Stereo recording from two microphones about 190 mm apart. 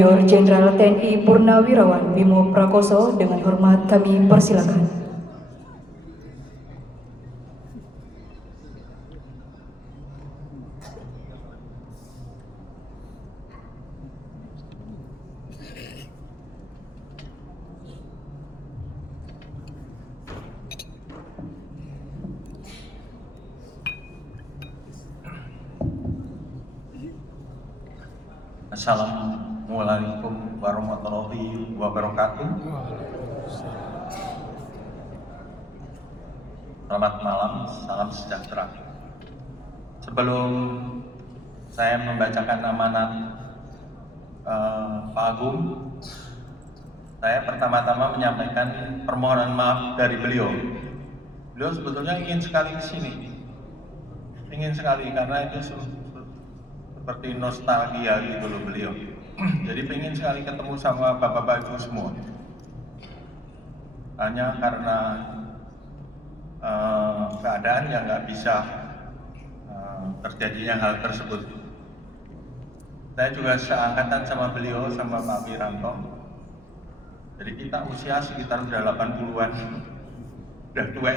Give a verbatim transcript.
Mayor Jenderal T N I Purnawirawan Bimo Prakoso, dengan hormat kami persilakan. Assalamualaikum warahmatullahi wabarakatuh. Selamat malam, salam sejahtera. Sebelum saya membacakan amanat uh, Pak Agung, saya pertama-tama menyampaikan permohonan maaf dari beliau. Beliau sebetulnya ingin sekali ke sini, ingin sekali karena itu seperti nostalgia gitu loh beliau. Jadi pengen sekali ketemu sama bapak-bapak ibu semua. Hanya karena uh, keadaan yang nggak bisa uh, terjadinya hal tersebut. Saya juga seangkatan sama beliau, sama Pak Wiranto. Jadi kita usia sekitar udah delapan puluhan, udah tua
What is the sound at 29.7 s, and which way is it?
A man's voice, 10° right (ahead or behind).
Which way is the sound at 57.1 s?
15° right (ahead or behind).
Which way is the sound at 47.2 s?
15° right (ahead or behind).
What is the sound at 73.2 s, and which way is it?
A man's voice, 15° right (ahead or behind).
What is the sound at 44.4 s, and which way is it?
A man's voice, 15° right (ahead or behind).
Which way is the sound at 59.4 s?
15° right (ahead or behind).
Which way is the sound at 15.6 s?
55° left (ahead or behind).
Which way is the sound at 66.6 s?
15° right (ahead or behind).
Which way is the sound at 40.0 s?
15° right (ahead or behind).